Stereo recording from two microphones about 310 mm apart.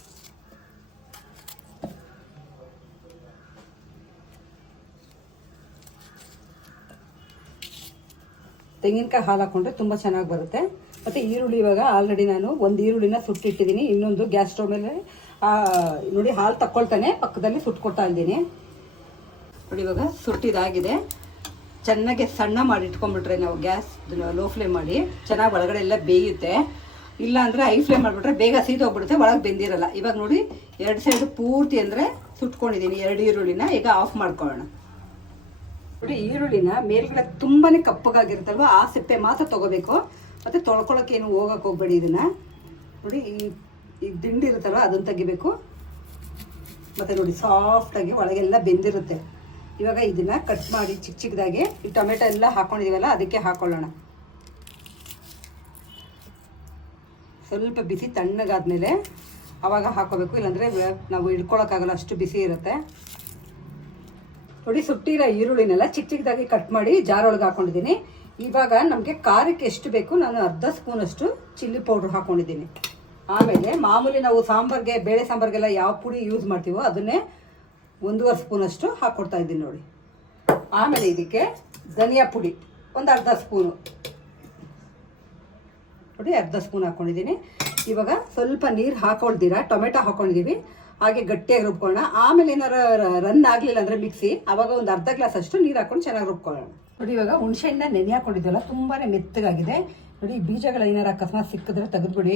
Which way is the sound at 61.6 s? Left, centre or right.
Left.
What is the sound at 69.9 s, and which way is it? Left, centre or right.
A woman's voice, centre.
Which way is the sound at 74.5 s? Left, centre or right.
Left.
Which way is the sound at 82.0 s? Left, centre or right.
Left.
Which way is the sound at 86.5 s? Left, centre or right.
Left.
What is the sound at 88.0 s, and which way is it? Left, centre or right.
Speech, left.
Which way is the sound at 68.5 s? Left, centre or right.
Left.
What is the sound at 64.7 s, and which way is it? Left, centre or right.
Speech, left.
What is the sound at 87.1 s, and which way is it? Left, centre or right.
Speech, centre.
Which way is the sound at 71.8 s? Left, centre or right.
Left.